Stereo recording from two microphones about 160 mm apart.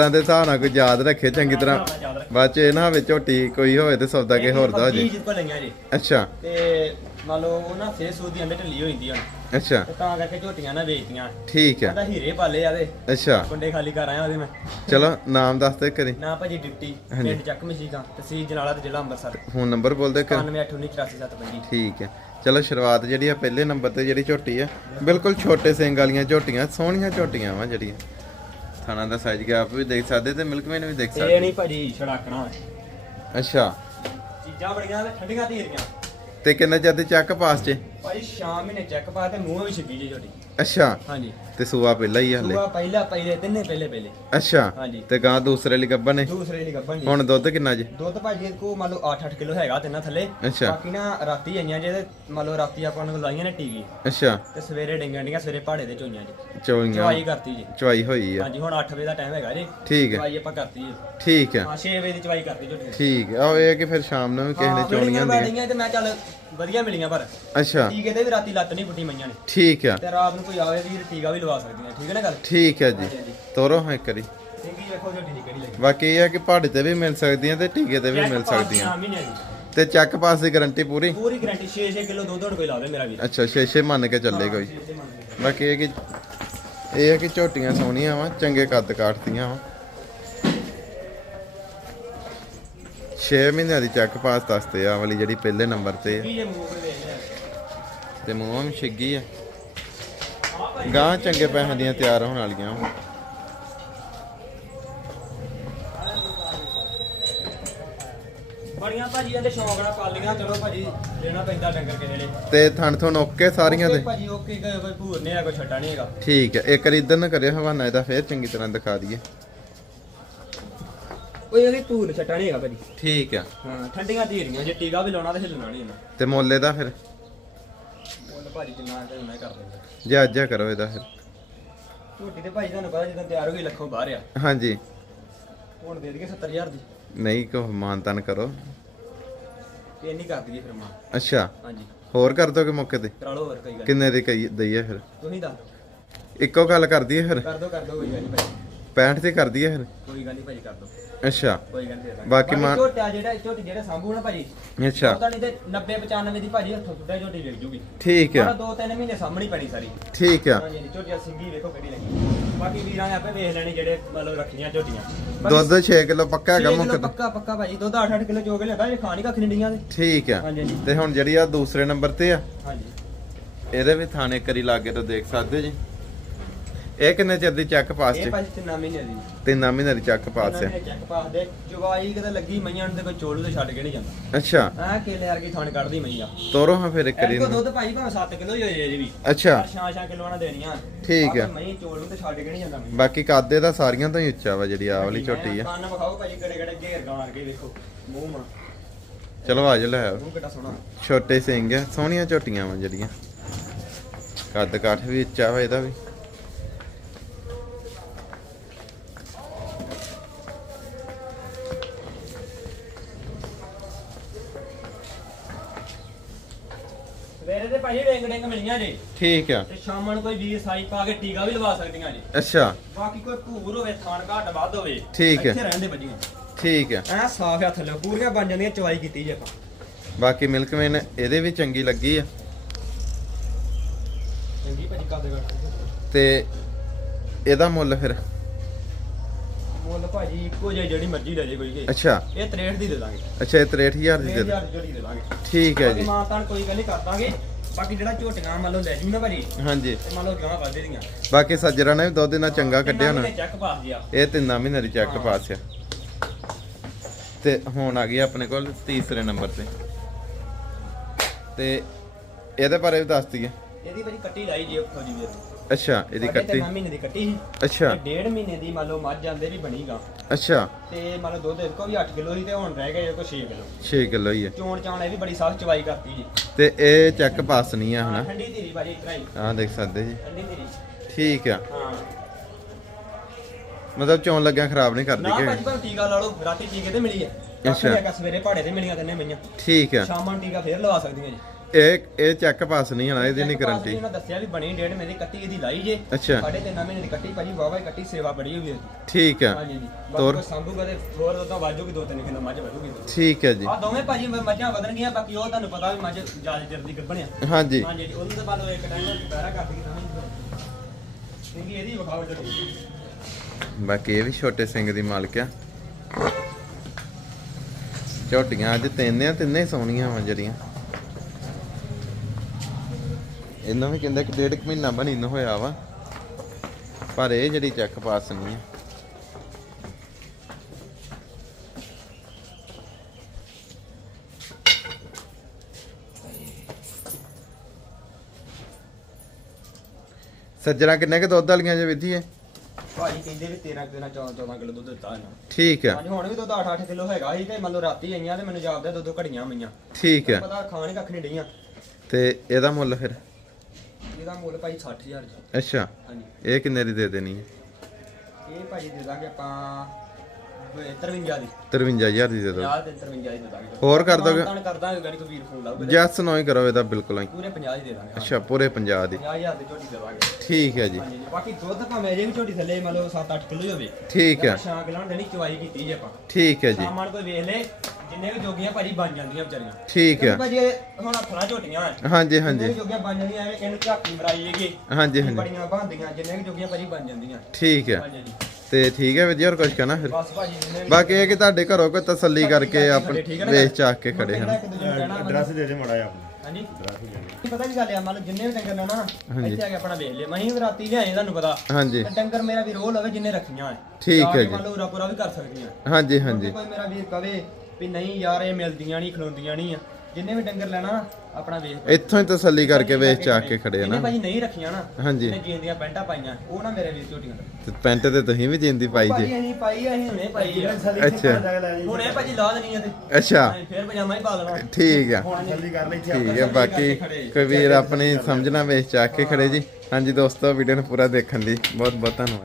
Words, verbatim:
ਦੇ ਹਿਸਾਬ ਨਾਲ ਕੋਈ ਯਾਦ ਰੱਖੇ ਚੰਗੀ ਤਰ੍ਹਾਂ ਬਾਅਦ ਚ ਇਹ ਨਾ ਹੋਵੇ ਝੋਟੀ ਕੋਈ ਹੋਵੇ ਤੇ ਸੌਦਾ ਕੇ ਹੋਰ ਦਾ ਹੋ ਜੇ ਅੱਛਾ ਤੇ ਮੰਨ ਲਓ ਉਹ ਨਾ ਸੇ ਸੂਦੀ ਅੰਦਰ ਢਿੱਲੀ ਹੋ ਜਾਂਦੀ ਹੁਣ ਅੱਛਾ ਤਾਂ ਕਰਕੇ ਝੋਟੀਆਂ ਨਾ ਵੇਚਤੀਆਂ ਠੀਕ ਹੈ ਕਹਿੰਦਾ ਹੀਰੇ ਪਾਲੇ ਆ ਦੇ ਅੱਛਾ ਕੁੰਡੇ ਖਾਲੀ ਕਰ ਆਇਆ ਉਹਦੇ ਮੈਂ ਚਲੋ ਨਾਮ ਦੱਸ ਦੇ ਕਰੀ ਨਾ ਭਾਜੀ ਡਿਪਟੀ ਪਿੰਡ ਚੱਕ ਮਸ਼ੀਗਾ ਤਹਿਸੀਲ ਜਨਾਲਾ ਤੇ ਜ਼ਿਲ੍ਹਾ ਅੰਮ੍ਰਿਤਸਰ ਫੋਨ ਨੰਬਰ ਬੋਲ ਦੇ ਇਕਾਨਵੇਂ ਅੱਠ ਉੱਨੀ ਚੁਰਾਸੀ ਸੱਤ ਪੰਜੀ ਠੀਕ ਹੈ ਚਲੋ ਸ਼ੁਰੂਆਤ ਜਿਹੜੀ ਆ ਪਹਿਲੇ ਨੰਬਰ ਤੇ ਜਿਹੜੀ ਝੋਟੀ ਆ ਬਿਲਕੁਲ ਛੋਟੇ ਸਿੰਘ ਵਾਲੀਆਂ ਝੋਟੀਆਂ ਸੋਹਣੀਆਂ ਝੋਟੀਆਂ ਵਾ ਜਿਹੜੀਆਂ ਥਾਣਾ ਦਾ ਸਾਈਜ਼ ਕੇ ਆਪ ਵੀ ਦੇਖ ਸਕਦੇ ਤੇ ਮਿਲਕਮੈਨ ਵੀ ਦੇਖ ਸਕਦੇ ਇਹ ਨਹੀਂ ਭਾਜੀ ਛੜਾਕਣਾ ਅੱਛਾ ਚੀਜ਼ਾਂ ਬੜੀਆਂ ਤੇ ਠੰਡੀਆਂ ਧੀਰੀਆਂ ਤੇ ਕਿੰਨੇ ਚਿਰ ਦੇ ਚੈੱਕ ਪਾਸ ਚ ਭਾਜੀ ਸ਼ਾਮ ਮਹੀਨੇ ਚੈੱਕ ਪਾ ਤੇ ਮੂੰਹ ਵੀ ਛੱਗੀ ਜੀ ਝੋਟੀ ਅੱਛਾ ਹਾਂਜੀ ਤੇ ਸੂਆ ਪਹਿਲਾਂ ਹੀ ਹਲੇ ਸੂਆ ਪਹਿਲਾ ਪਹਿਲੇ ਤਿੰਨੇ ਪਹਿਲੇ ਪਹਿਲੇ ਅੱਛਾ ਹਾਂਜੀ ਤੇ ਗਾਂ ਦੂਸਰੇ ਲਈ ਗੱਬਣ ਨੇ ਦੂਸਰੇ ਲਈ ਗੱਬਣ ਜੀ ਹੁਣ ਦੁੱਧ ਕਿੰਨਾ ਜੀ ਦੁੱਧ ਭਾਜੀ ਕੋ ਮੰਨ ਲਓ ਅੱਠ ਅੱਠ ਕਿਲੋ ਹੈਗਾ ਤਿੰਨਾਂ ਥੱਲੇ ਬਾਕੀ ਨਾ ਰਾਤੀ ਆਈਆਂ ਜੇ ਮੰਨ ਲਓ ਰਾਤੀ ਆਪਾਂ ਨੂੰ ਲਾਈਆਂ ਨੇ ਟੀਵੀ ਅੱਛਾ ਤੇ ਸਵੇਰੇ ਡੰਗਾਂ ਡੀਆਂ ਸਵੇਰੇ ਪਹਾੜੇ ਦੇ ਚੋਈਆਂ ਜੀ ਚੋਈਆਂ ਚਵਾਈ ਕਰਤੀ ਜੀ ਚਵਾਈ ਹੋਈ ਆ ਹਾਂਜੀ ਹੁਣ ਅੱਠ ਵਜੇ ਦਾ ਟਾਈਮ ਹੈਗਾ ਜੀ ਠੀਕ ਹੈ ਚਵਾਈ ਆਪਾਂ ਕਰਤੀ ਜੀ ਠੀਕ ਹੈ ਹਾਂ ਛੇ ਵਜੇ ਦੀ ਚਵਾਈ ਕਰਤੀ ਝੋਟੀ ਠੀਕ ਆ ਇਹ ਕਿ ਫਿਰ ਸ਼ਾਮ ਨੂੰ ਵੀ ਕਿਸੇ ਨੇ ਚੋਣੀਆਂ ਹੁੰਦੀਆਂ ਤੇ ਮੈਂ ਚੱਲ ਵਧੀਆ ਮਿਲੀਆਂ ਪਰ ਅੱਛਾ ਟੀਕੇ ਤੇ ਵੀ ਰਾਤੀ ਲੱਤ ਨਹੀਂ ਪੁੱਟੀ ਮਈਆਂ ਨੇ ਠੀਕ ਆ ਤੇ ਰਾਤ ਨੂੰ ਕੋਈ ਆਵੇ ਵੀ ਟੀਕਾ ਵੀ ਲਵਾ ਸਕਦੀਆਂ ਠੀਕ ਹੈ ਨਾ ਗੱਲ ਠੀਕ ਹੈ ਜੀ ਤੋਰੋ ਹਾਂ ਕਰੀ ਟੀਕੀ ਵੇਖੋ ਝੋਟੀ ਦੀ ਕਿਹੜੀ ਲੱਗੀ ਬਾਕੀ ਇਹ ਆ ਕਿ ਪਹਾੜੇ ਤੇ ਵੀ ਮਿਲ ਸਕਦੀਆਂ ਤੇ ਟੀਕੇ ਤੇ ਵੀ ਮਿਲ ਸਕਦੀਆਂ ਤੇ ਚੱਕ ਪਾਸ ਦੀ ਗਾਰੰਟੀ ਪੂਰੀ ਪੂਰੀ ਗਾਰੰਟੀ ਛੇ ਛੇ ਕਿਲੋ ਦੁੱਧ ਹੁਣ ਕੋਈ ਲਾਵੇ ਮੇਰਾ ਵੀ ਅੱਛਾ ਛੇ ਛੇ ਮੰਨ ਕੇ ਚੱਲੇ ਕੋਈ ਬਾਕੀ ਇਹ ਕਿ ਇਹ ਆ ਕਿ ਝੋਟੀਆਂ ਸੋਹਣੀਆਂ ਵਾ ਚੰਗੇ ਕੱਦ ਕਾਟਦੀਆਂ ਵਾ ਛੇ ਮਹੀਨਿਆਂ ਦੀ ਚੱਕ ਪਾਸ ਦੱਸਦੇ ਆ ਵਾਲੀ ਜਿਹੜੀ ਪਹਿਲੇ ਨੰਬਰ ਤੇ ਆ ਤੇ ਮੂੰਹ ਵੀ ਛਿੱਗੀ ਆ ਗਾਂ ਚੰਗੇ ਪੈਸਿਆਂ ਦੀਆਂ ਤਿਆਰ ਹੋਣ ਵਾਲੀਆਂ ਬੜੀਆਂ ਭਾਜੀ ਇਹਦੇ ਸ਼ੌਂਕ ਨਾਲ ਪਾਲੀਆਂ ਚਲੋ ਭਾਜੀ ਲੈਣਾ ਪੈਂਦਾ ਡੰਗਰ ਕਿਸੇ ਨੇ ਤੇ ਥਣ ਥਣ ਓਕੇ ਸਾਰੀਆਂ ਦੇ ਭਾਜੀ ਓਕੇ ਕੋਈ ਭੂਰ ਨਹੀਂ ਆ ਕੋਈ ਛੱਟਾ ਨਹੀਂ ਹੈਗਾ ਠੀਕ ਹੈ ਇੱਕ ਵਾਰ ਇਧਰ ਨਾ ਕਰਿਓ ਹਵਾਨਾ ਇਹਦਾ ਫੇਰ ਚੰਗੀ ਤਰ੍ਹਾਂ ਦਿਖਾ ਦਈਏ ਓਏ ਇਹਦੀ ਭੂਰ ਛੱਟਾ ਨਹੀਂ ਹੈਗਾ ਭਾਜੀ ਠੀਕ ਆ ਹਾਂ ਠੰਡੀਆਂ ਧੀਰੀਆਂ ਜੇ ਟੀਕਾ ਵੀ ਲਾਉਣਾ ਤੇ ਹਿੱਲਣਾ ਨਹੀਂ ਇਹਨਾਂ ਤੇ ਮੁੱਲ ਇਹਦਾ ਫਿਰ ਮੁੱਲ ਭਾਜੀ ਜਿੰਨਾ ਤੇ ਹੁਣੇ ਕਰ ਦਿੰਦੇ ਜੇ ਅੱਜ ਕਰੋ ਇਹਦਾ ਫਿਰ ਝੋਟੀ ਤੇ ਭਾਜੀ ਤੁਹਾਨੂੰ ਪਤਾ ਜਦੋਂ ਤਿਆਰ ਹੋ ਗਈ ਲੱਖੋਂ ਬਾਹਰ ਆ ਹਾਂਜੀ ਹੁਣ ਦੇ ਦਈਏ ਸੱਤਰ ਹਜ਼ਾਰ ਦੀ ਨਹੀਂ ਕੋ ਮਾਨਤਨ ਕਰੋ ਇਹ ਨਹੀਂ ਕਰ ਦਈਏ ਫਿਰ ਮਾਂ ਅੱਛਾ ਹਾਂਜੀ ਹੋਰ ਕਰ ਦੋਗੇ ਮੌਕੇ ਤੇ ਕਰਾ ਲਓ ਹੋਰ ਕੋਈ ਗੱਲ ਕਿੰਨੇ ਦੇ ਕਈ ਦਈਏ ਫਿਰ ਤੁਸੀਂ ਦੱਸ ਇੱਕੋ ਗੱਲ ਕਰ ਦਈਏ ਫਿਰ ਕਰ ਦੋ ਕਰ ਦੋ ਕੋਈ ਗੱਲ ਨਹੀਂ ਭਾਈ ਪੈਂਹਠ ਤੇ ਕਰ ਦਈਏ ਫਿਰ ਕੋਈ ਗੱਲ ਨਹੀਂ ਭਾਜੀ ਕਰ ਦੋ ਅੱਛਾ ਕੋਈ ਗੱਲ ਨਹੀਂ ਬਾਕੀ ਮਾਂ ਝੋਟਾ ਜਿਹੜਾ ਝੋਟੀ ਜਿਹੜਾ ਸੰਭੂ ਨਾ ਭਾਜੀ ਅੱਛਾ ਉਹਦਾ ਨਹੀਂ ਤੇ ਨੱਬੇ ਪਚਾਨਵੇਂ ਦੀ ਭਾਜੀ ਹੱਥੋਂ ਟੁੱਟਾ ਝੋਟੀ ਵਿਕ ਜੂਗੀ ਠੀਕ ਹੈ ਦੋ ਤਿੰਨ ਮਹੀਨੇ ਸਾਹਮਣੇ ਪੈਣੀ ਸਾਰੀ ਠੀਕ ਹੈ ਹਾਂਜੀ ਝੋਟੀਆਂ ਸਿੰਗੀ ਵੇਖੋ ਕਿਹੜੀ ਲੱਗੀ ਬਾਕੀ ਵੀਰਾਂ ਨੇ ਆਪੇ ਵੇਖ ਲੈਣੀ ਜਿਹੜੇ ਮਤਲਬ ਰੱਖੀਆਂ ਝੋਟੀਆਂ ਦੁੱਧ ਛੇ ਕਿਲੋ ਪੱਕਾ ਹੈਗਾ ਮੁੱਕ ਪੱਕਾ ਪੱਕਾ ਭਾਜੀ ਦੁੱਧ ਅੱਠ ਅੱਠ ਕਿਲੋ ਚੋਗ ਲਿਆਂਦਾ ਇਹ ਖਾਣੀ ਕੱਖ ਨਹੀਂ ਡੀਆਂ ਦੇ ਠੀਕ ਹੈ ਹਾਂਜੀ ਤੇ ਹੁਣ ਜਿਹੜੀ ਆ ਦੂਸਰੇ ਨੰਬਰ ਤੇ ਆ ਹਾਂਜੀ ਇਹਦੇ ਵੀ ਥਾਣੇ ਕਰੀ ਲਾਗੇ ਤੋਂ ਦੇਖ ਸਕਦੇ ਜੀ ਇਹ ਕਿੰਨੇ ਚਿਰ ਦੀ ਚੱਕ ਪਾਸ ਚ ਇਹ ਭਾਜੀ ਤਿੰਨ ਮਹੀਨੇ ਦੀ ਤਿੰਨ ਮਹੀਨੇ ਦੀ ਚੱਕ ਪਾਸ ਹੈ ਚੱਕ ਪਾਸ ਦੇ ਜਵਾਈ ਕਿਤੇ ਲੱਗੀ ਮਈਆਂ ਨੂੰ ਤੇ ਕੋਈ ਚੋਲੂ ਤੇ ਛੱਡ ਕੇ ਨਹੀਂ ਜਾਂਦਾ ਅੱਛਾ ਆ ਕੇਲੇ ਵਰਗੀ ਥਣ ਕੱਢਦੀ ਮਈਆ ਤੋਰੋ ਹਾਂ ਫਿਰ ਇੱਕ ਕਰੀ ਇਹ ਦੁੱਧ ਭਾਈ ਭਾਵੇਂ ਸੱਤ ਕਿਲੋ ਹੀ ਹੋ ਜਾਏ ਜੀ ਵੀ ਅੱਛਾ ਛਾਂ ਛਾਂ ਕਿਲੋ ਨਾ ਦੇਣੀਆਂ ਠੀਕ ਹੈ ਮਈ ਚੋਲੂ ਤੇ ਛੱਡ ਕੇ ਨਹੀਂ ਜਾਂਦਾ ਬਾਕੀ ਕਾਦੇ ਦਾ ਸਾਰੀਆਂ ਤੋਂ ਹੀ ਉੱਚਾ ਵਾ ਜਿਹੜੀ ਆ ਵਾਲੀ ਝੋਟੀ ਆ ਕੰਨ ਵਿਖਾਓ ਭਾਜੀ ਗੜੇ ਗੜੇ ਘੇਰ ਗਾਂ ਕੇ ਵੇਖੋ ਮੂੰਹ ਮਾ ਚਲੋ ਆ ਜਾ ਲੈ ਆਓ ਮੂੰਹ ਕਿੱਡਾ ਸੋਹਣਾ ਛੋਟੇ ਸਿੰਘ ਆ ਸੋਹਣੀਆਂ ਝੋਟੀਆਂ ਵਾ ਜਿਹੜੀਆਂ ਕੱਦ ਕਾਠ ਵੀ ਉੱਚਾ ਵਾ ਇਹਦਾ ਵੀ ਸਵੇਰੇ ਦੇ ਭਾਈ ਡਿੰਗ ਡਿੰਗ ਮਿਲੀਆਂ ਜੀ ਠੀਕ ਆ ਤੇ ਸ਼ਾਮਾਂ ਨੂੰ ਕੋਈ ਵੀਹ ਸਾਈ ਪਾ ਕੇ ਟੀਕਾ ਵੀ ਲਵਾ ਸਕਦੀਆਂ ਜੀ ਅੱਛਾ ਬਾਕੀ ਕੋਈ ਭੂਰ ਹੋਵੇ ਥਾਣ ਘਾਟ ਵੱਧ ਹੋਵੇ ਠੀਕ ਹੈ ਇੱਥੇ ਰਹਿੰਦੇ ਵੱਜੀਆਂ ਠੀਕ ਹੈ ਐ ਸਾਫ ਆ ਥੱਲੇ ਪੂਰੀਆਂ ਬਣ ਜਾਂਦੀਆਂ ਚਵਾਈ ਕੀਤੀ ਜੇ ਆਪਾਂ ਬਾਕੀ ਮਿਲਕ ਮੈਨ ਇਹਦੇ ਵੀ ਚੰਗੀ ਲੱਗੀ ਆ ਚੰਗੀ ਭਾਜੀ ਕਾਦੇ ਘੱਟ ਤੇ ਇਹਦਾ ਮੁੱਲ ਫਿਰ ਮੁੱਲ ਭਾਜੀ ਇੱਕੋ ਜਿਹਾ ਜਿਹੜੀ ਮਰਜ਼ੀ ਲੈ ਜੇ ਕੋਈ ਅੱਛਾ ਇਹ ਤਰੇਹਠ ਦੀ ਦੇ ਦਾਂਗੇ ਅੱਛਾ ਇਹ ਤਰੇਹਠ ਹਜ਼ਾਰ ਦੀ ਦੇ ਦਾਂਗੇ ਠੀਕ ਹੈ ਜੀ ਮਾਨਤਾਨ ਕੋਈ ਗੱਲ ਨਹੀਂ ਕਰ ਦਾਂਗੇ ਬਾਕੀ ਜਿਹੜਾ ਝੋਟੀਆਂ ਮੰਨ ਲਓ ਲੈ ਜੂ ਨਾ ਭਾਜੀ ਹਾਂਜੀ ਤੇ ਮੰਨ ਲਓ ਗਾਂ ਵਾਧੇ ਦੀਆਂ ਬਾਕੀ ਸੱਜਰਾਂ ਨੇ ਵੀ ਦੁੱਧ ਨਾਲ ਚੰਗਾ ਕੱਢਿਆ ਨਾ ਚੈੱਕ ਪਾਸ ਗਿਆ ਇਹ ਤਿੰਨਾਂ ਮਹੀਨੇ ਦੀ ਚੈੱਕ ਪਾਸ ਆ ਤੇ ਹੁਣ ਆ ਗਈ ਆਪਣੇ ਕੋਲ ਤੀਸਰੇ ਨੰਬਰ ਤੇ ਤੇ ਇਹਦੇ ਬਾਰੇ ਵੀ ਦੱਸ ਦਈਏ ਇਹਦੀ ਭਾਜੀ ਕੱਟੀ ਲਾਈ ਜੀ ਉੱਥੋਂ ਦੀ ਅੱਛਾ ਇਹਦੀ ਕੱਟੀ ਤਿੰਨ ਮਹੀਨੇ ਦੀ ਕੱਟੀ ਸੀ ਅੱਛਾ ਡੇਢ ਮਹੀਨੇ ਦੀ ਮੰਨ ਲਓ ਮੱਝ ਜਾਂਦੇ ਵੀ ਬਣੀਗਾ ਅੱਛਾ ਤੇ ਮੰਨ ਲਓ ਦੁੱਧ ਇਹਦੇ ਵੀ ਅੱਠ ਕਿਲੋ ਸੀ ਤੇ ਹੁਣ ਰਹਿ ਗਿਆ ਇਹਦੇ ਛੇ ਕਿਲੋ ਛੇ ਕਿਲੋ ਹੀ ਹੈ ਚੋਣ ਚਾਣ ਇਹ ਵੀ ਬੜੀ ਸਾਫ ਚਵਾਈ ਕਰਤੀ ਜੀ ਤੇ ਇਹ ਚੈੱਕ ਪਾਸ ਨਹੀਂ ਆ ਹਨਾ ਠੰਡੀ ਧੀਰੀ ਭਾਜੀ ਇਤਰਾ ਹੀ ਹਾਂ ਦੇਖ ਸਕਦੇ ਜੀ ਠੰਡੀ ਧੀਰੀ ਠੀਕ ਆ ਹਾਂ ਮਤਲਬ ਚੋਣ ਲੱਗਿਆ ਖਰਾਬ ਨਹੀਂ ਕਰਦੀ ਕਿ ਨਾ ਭਾਜੀ ਭਾਵੇਂ ਟੀਕਾ ਲਾ ਲਓ ਰਾਤੀ ਟੀਕੇ ਤੇ ਮਿਲੀ ਹੈ ਅੱਛਾ ਸਵੇਰੇ ਪਹਾੜੇ ਤੇ ਮਿਲੀਆਂ ਤੰਨੇ ਮਈਆਂ ਠੀਕ ਆ ਸ਼ਾਮਾਂ ਨੂੰ ਟੀਕਾ ਫੇਰ ਲਵਾ ਸਕਦੀਆਂ ਜੀ ਇਹ ਇਹ ਚੈੱਕ ਪਾਸ ਨਹੀਂ ਹਨਾ ਇਹਦੀ ਨਹੀਂ ਗਾਰੰਟੀ ਇਹਨਾਂ ਦੱਸਿਆ ਵੀ ਬਣੀ ਡੇਢ ਮਹੀਨੇ ਦੀ ਕੱਟੀ ਇਹਦੀ ਲਾਈ ਜੇ ਅੱਛਾ ਸਾਢੇ ਤਿੰਨ ਮਹੀਨੇ ਦੀ ਕੱਟੀ ਭਾਜੀ ਵਾਵਾ ਹੀ ਕੱਟੀ ਸੇਵਾ ਬੜੀ ਹੋਈ ਹੈ ਠੀਕ ਆ ਹਾਂਜੀ ਜੀ ਬਾਕੀ ਸੰਭੂਗਾ ਤੇ ਹੋਰ ਉਦੋਂ ਵਾਜੂਗੀ ਦੋ ਤਿੰਨ ਕਿਲੋ ਮੱਝ ਵਧੂਗੀ ਠੀਕ ਹੈ ਜੀ ਆ ਦੋਵੇਂ ਭਾਜੀ ਮੱਝਾਂ ਵਧਣਗੀਆਂ ਬਾਕੀ ਉਹ ਤੁਹਾਨੂੰ ਪਤਾ ਵੀ ਮੱਝ ਜ਼ਿਆਦਾ ਚਿਰ ਦੀ ਗੱਭਣਿਆ ਹਾਂਜੀ ਹਾਂਜੀ ਜੀ ਉਹਨੂੰ ਤਾਂ ਬਾਅਦ ਇੱਕ ਟਾਈਮ ਦੁਬਾਰਾ ਕਰ ਦਿੱਤੀ ਤਾਂ ਕਿਉਂਕਿ ਇਹਦੀ ਵਿਖਾਓ ਚਲੋ ਬਾਕੀ ਇਹ ਵੀ ਛੋਟੇ ਸਿੰਘ ਦੀ ਮਾਲਕ ਆ ਝੋਟੀਆਂ ਅੱਜ ਤਿੰਨ ਆ ਤਿੰਨੇ ਸੋਹਣੀਆਂ ਵਾ ਜਿਹੜੀਆਂ ਇਹਨਾਂ ਵੀ ਕਹਿੰਦਾ ਕਿ ਡੇਢ ਕੁ ਮਹੀਨਾ ਬਣੀ ਨੂੰ ਹੋਇਆ ਵਾ ਪਰ ਇਹ ਜਿਹੜੀ ਚੈੱਕ ਪਾਸ ਨਹੀਂ ਹੈ ਸੱਜਣਾ ਕਿੰਨੇ ਕਿ ਦੁੱਧ ਵਾਲੀਆਂ ਜੇ ਵਿਧੀ ਹੈ ਭਾਜੀ ਕਹਿੰਦੇ ਵੀ ਤੇਰਾਂ ਤੇਰਾਂ ਚੌਦਾਂ ਕਿਲੋ ਦੁੱਧ ਦਿੱਤਾ ਇਹਨਾਂ ਠੀਕ ਹੈ ਹਾਂਜੀ ਹੁਣ ਵੀ ਦੁੱਧ ਅੱਠ ਅੱਠ ਕਿਲੋ ਹੈਗਾ ਸੀ ਤੇ ਮੰਨ ਲਓ ਰਾਤੀ ਆਈਆਂ ਤੇ ਮੈਨੂੰ ਜਾਪਦਾ ਦੁੱਧ ਘੜੀਆਂ ਮਈਆਂ ਠੀਕ ਹੈ ਪਤਾ ਖਾਣ ਕੱਖ ਨਹੀਂ ਡਈਆਂ ਤੇ ਇਹਦਾ ਮੁੱਲ ਫਿਰ ਇਹਦਾ ਮੁੱਲ ਭਾਈ ਸੱਠ ਹਜ਼ਾਰ ਜੀ ਅੱਛਾ ਹਾਂਜੀ ਇਹ ਕਿੰਨੇ ਦੀ ਦੇ ਦੇਣੀ ਹੈ ਇਹ ਭਾਜੀ ਦੇ ਦਾਂਗੇ ਆਪਾਂ ਤਰਵੰਜਾ ਦੀ ਤਰਵੰਜਾ ਹਜ਼ਾਰ ਦੀ ਦੇ ਦੋ ਪੰਜਾਹ ਤੇ ਤਰਵੰਜਾ ਦੀ ਦੇ ਦਾਂਗੇ ਹੋਰ ਕਰ ਦੋਗੇ ਤਾਂ ਕਰ ਦਾਂਗੇ ਗਾੜੀ ਕੋਈ ਵੀਰ ਫੋਨ ਲਾਊਗਾ ਜੈਸ ਨੋ ਹੀ ਕਰੋ ਇਹਦਾ ਬਿਲਕੁਲ ਹੀ ਪੂਰੇ ਪੰਜਾਹ ਦੀ ਦੇ ਦਾਂਗੇ ਅੱਛਾ ਪੂਰੇ ਪੰਜਾਹ ਦੀ ਪੰਜਾਹ ਹਜ਼ਾਰ ਦੀ ਝੋਟੀ ਦੇਵਾਂਗੇ ਠੀਕ ਹੈ ਜੀ ਹਾਂਜੀ ਬਾਕੀ ਦੁੱਧ ਭਾਵੇਂ ਜੇ ਵੀ ਝੋਟੀ ਥੱਲੇ ਮੰਨ ਲਓ ਸੱਤ ਅੱਠ ਕਿਲੋ ਹੋਵੇ ਠੀਕ ਹੈ ਛਾਂ ਕਿਲੋ ਦੇਣੀ ਚਵਾਈ ਕੀਤੀ ਜੇ ਆਪਾਂ ਠੀਕ ਹੈ ਜੀ ਸਾਮਾਨ ਕੋਈ ਵੇਖ ਲੈ ਜਿੰਨੇ ਵੀ ਜੋਗੀਆਂ ਭਾਜੀ ਬਣ ਜਾਂਦੀਆਂ ਵਿਚਾਰੀਆਂ ਠੀਕ ਹੈ ਭਾਜੀ ਹੁਣ ਹੱਥਾਂ ਝੋਟੀਆਂ ਹਾਂਜੀ ਹਾਂਜੀ ਜਿੰਨੇ ਜੋਗੀਆਂ ਬਣ ਜਾਂਦੀਆਂ ਐਵੇਂ ਕਿਹਨੂੰ ਝਾਕੀ ਮਰਾਈ ਹੈਗੀ ਹਾਂਜੀ ਹਾਂਜੀ ਬੜੀਆਂ ਬਣਦੀਆਂ ਜਿੰਨੇ ਵੀ ਜੋਗੀਆਂ ਭਾਜੀ ਬਣ ਜਾਂਦੀਆਂ ਠੀਕ ਹੈ ਹਾਂਜੀ ਤੇ ਠੀਕ ਹੈ ਵੀਰ ਹੋਰ ਕੁਝ ਕਹਿਣਾ ਫਿਰ ਬਸ ਭਾਜੀ ਬਾਕੀ ਇਹ ਕਿ ਤੁਹਾਡੇ ਘਰੋਂ ਕੋਈ ਤਸੱਲੀ ਕਰਕੇ ਆਪਣੇ ਵੇਚ ਚਾਕ ਕੇ ਖੜੇ ਹਨ ਐਡਰੈਸ ਦੇ ਦੇ ਮੜਾ ਆਪਣਾ ਹਾਂਜੀ ਐਡਰੈਸ ਪਤਾ ਕੀ ਗੱਲ ਆ ਮੰਨ ਲਓ ਜਿੰਨੇ ਵੀ ਡੰਗਰ ਨਾ ਨਾ ਇੱਥੇ ਆ ਕੇ ਆਪਣਾ ਵੇਖ ਲਿਆ ਮਹੀਂ ਰਾਤੀ ਲਿਆਏ ਤੁਹਾਨੂੰ ਪਤਾ ਹਾਂਜੀ ਡੰਗਰ ਮੇਰਾ ਵੀ ਰੋਲ ਹੋਵੇ ਜਿੰਨੇ ਰੱਖੀਆਂ ਠੀਕ ਹੈ ਜੀ ਮੰਨ ਲਓ ਉਰਾ ਪੂਰਾ ਵੀ ਕਰ ਸਕਦੀਆਂ ਹਾਂਜੀ ਹਾਂਜੀ ਕੋਈ ਮੇਰਾ ਵੀਰ ਕਵੇ ਵੀ ਨਹੀਂ ਯਾਰ ਇਹ ਮਿਲਦੀਆਂ ਨਹੀਂ ਖਲੋਂਦੀਆਂ ਨਹੀਂ ਆ ਜਿੰਨੇ ਵੀ ਡੰਗਰ ਲੈਣਾ ਆਪਣਾ ਵੇਖ ਇੱਥੋਂ ਹੀ ਤਸੱਲੀ ਕਰਕੇ ਵੇਚ ਚਾਕ ਕੇ ਖੜੇ ਆ ਨਾ ਭਾਈ ਨਹੀਂ ਰੱਖੀਆਂ ਨਾ ਹਾਂਜੀ ਨੇ ਜੀਂਦੀਆਂ ਪੈਂਟਾਂ ਪਾਈਆਂ ਉਹ ਨਾ ਮੇਰੇ ਵੀਰ ਝੋਟੀਆਂ ਤੇ ਪੈਂਟ ਤੇ ਤੁਸੀਂ ਵੀ ਜੀਂਦੀ ਪਾਈ ਜੀ ਅਸੀਂ ਪਾਈ ਅਸੀਂ ਹੁਣੇ ਪਾਈ ਅੱਛਾ ਹੁਣੇ ਭਾਜੀ ਲਾ ਦੇਣੀ ਆ ਤੇ ਅੱਛਾ ਫਿਰ ਪਜਾਮਾ ਹੀ ਪਾ ਲੈਣਾ ਠੀਕ ਆ ਜਲਦੀ ਕਰ ਲਈ ਠੀਕ ਆ ਬਾਕੀ ਕੋਈ ਵੀਰ ਆਪਣੀ ਸਮਝਣਾ ਵੇਚ ਚਾਕ ਕੇ ਖੜੇ ਜੀ ਹਾਂਜੀ ਦੋਸਤੋ ਵੀਡੀਓ ਨੂੰ ਪੂਰਾ ਦੇਖਣ ਲਈ ਬਹੁਤ ਬਹੁਤ ਧੰਨਵਾਦ।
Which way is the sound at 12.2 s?
Centre (ahead or behind).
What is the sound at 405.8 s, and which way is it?
Speech, 25° left (ahead or behind).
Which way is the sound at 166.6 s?
Centre (ahead or behind).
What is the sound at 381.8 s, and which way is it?
A man's voice, 25° left (ahead or behind).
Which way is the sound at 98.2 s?
15° left (ahead or behind).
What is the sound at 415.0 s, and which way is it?
A man's voice, 30° left (ahead or behind).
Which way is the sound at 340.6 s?
20° left (ahead or behind).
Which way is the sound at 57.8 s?
15° left (ahead or behind).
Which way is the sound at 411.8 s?
35° left (ahead or behind).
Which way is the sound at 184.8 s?
25° left (ahead or behind).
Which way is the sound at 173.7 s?
15° left (ahead or behind).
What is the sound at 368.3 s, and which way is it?
A man's voice, 20° left (ahead or behind).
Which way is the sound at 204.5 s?
15° left (ahead or behind).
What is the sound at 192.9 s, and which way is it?
Speech, 20° left (ahead or behind).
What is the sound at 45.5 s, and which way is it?
A man's voice, 10° left (ahead or behind).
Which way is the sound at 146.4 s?
20° left (ahead or behind).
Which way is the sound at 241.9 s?
20° left (ahead or behind).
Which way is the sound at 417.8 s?
35° left (ahead or behind).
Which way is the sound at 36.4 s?
20° left (ahead or behind).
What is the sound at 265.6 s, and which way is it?
A man's voice, 15° left (ahead or behind).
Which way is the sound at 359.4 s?
5° left (ahead or behind).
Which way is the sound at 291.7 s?
15° left (ahead or behind).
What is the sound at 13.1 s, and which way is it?
Speech, 20° left (ahead or behind).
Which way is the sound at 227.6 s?
90° left.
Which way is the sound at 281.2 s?
15° left (ahead or behind).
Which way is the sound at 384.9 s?
15° left (ahead or behind).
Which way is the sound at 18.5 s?
Centre (ahead or behind).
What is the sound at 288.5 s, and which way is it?
Speech, 90° left.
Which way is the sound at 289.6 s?
15° left (ahead or behind).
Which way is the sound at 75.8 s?
20° left (ahead or behind).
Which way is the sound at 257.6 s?
15° left (ahead or behind).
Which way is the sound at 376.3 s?
15° left (ahead or behind).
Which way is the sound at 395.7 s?
90° left.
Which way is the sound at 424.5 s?
25° left (ahead or behind).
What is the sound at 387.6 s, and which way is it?
A man's voice, 20° left (ahead or behind).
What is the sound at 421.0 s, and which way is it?
A man's voice, 25° left (ahead or behind).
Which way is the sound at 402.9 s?
5° left (ahead or behind).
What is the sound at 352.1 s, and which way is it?
Speech, 20° left (ahead or behind).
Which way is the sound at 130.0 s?
20° left (ahead or behind).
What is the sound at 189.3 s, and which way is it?
Speech, 20° left (ahead or behind).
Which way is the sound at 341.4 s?
20° left (ahead or behind).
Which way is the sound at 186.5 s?
10° left (ahead or behind).